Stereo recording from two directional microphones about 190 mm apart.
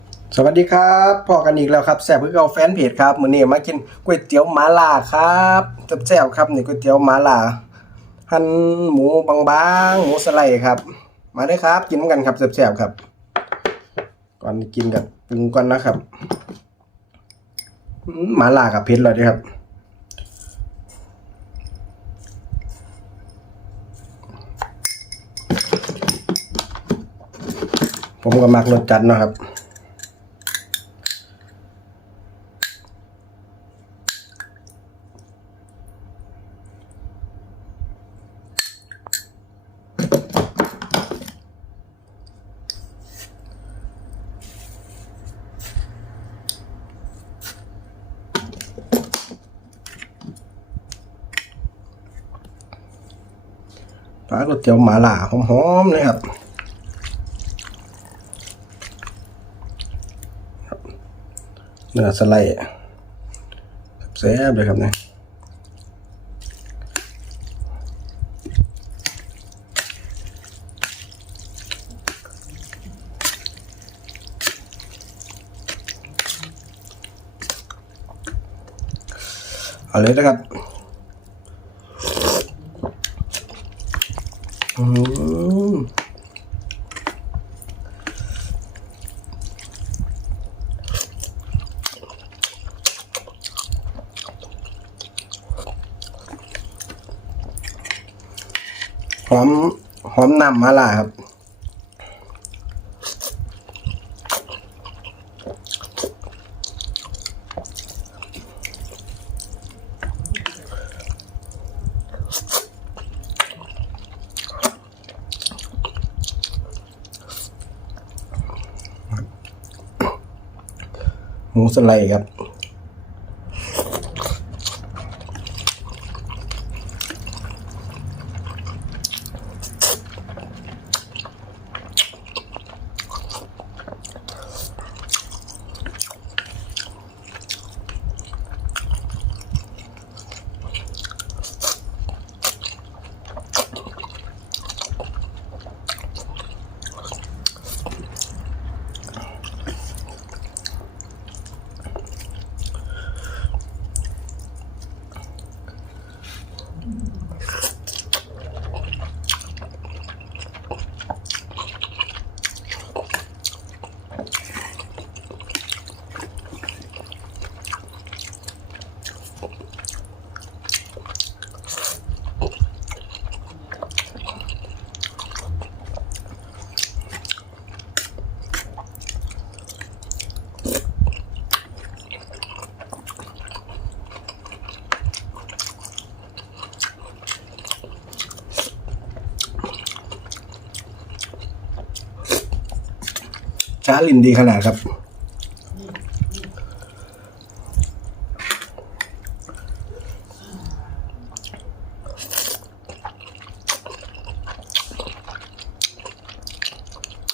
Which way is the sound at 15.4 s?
20° right (ahead or behind).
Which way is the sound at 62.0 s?
20° right (ahead or behind).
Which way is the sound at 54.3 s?
15° right (ahead or behind).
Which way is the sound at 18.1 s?
25° right (ahead or behind).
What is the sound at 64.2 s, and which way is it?
Speech, 15° right (ahead or behind).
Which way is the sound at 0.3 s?
20° right (ahead or behind).